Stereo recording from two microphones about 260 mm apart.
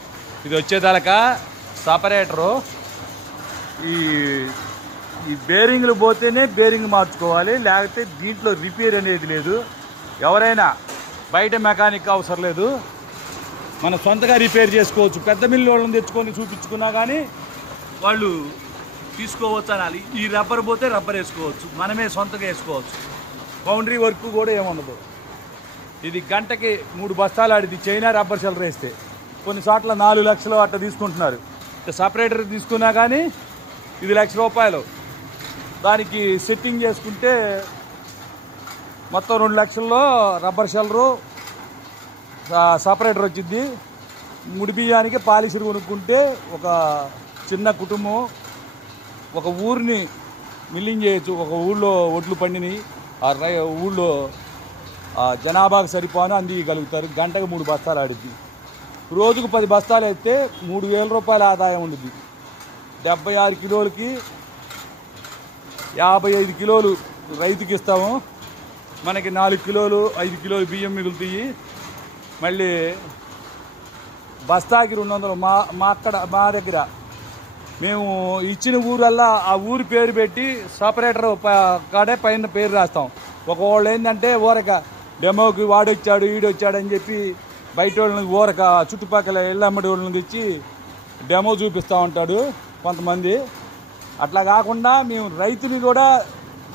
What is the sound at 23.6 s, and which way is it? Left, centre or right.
Speech, centre.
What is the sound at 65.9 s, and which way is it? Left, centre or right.
Speech, centre.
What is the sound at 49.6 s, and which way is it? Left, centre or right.
A man's voice, centre.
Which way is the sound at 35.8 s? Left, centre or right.
Centre.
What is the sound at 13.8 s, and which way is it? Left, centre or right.
Speech, left.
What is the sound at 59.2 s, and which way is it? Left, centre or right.
Speech, centre.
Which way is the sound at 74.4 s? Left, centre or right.
Centre.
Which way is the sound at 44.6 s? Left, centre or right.
Centre.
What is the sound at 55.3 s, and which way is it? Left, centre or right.
A man's voice, centre.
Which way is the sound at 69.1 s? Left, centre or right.
Centre.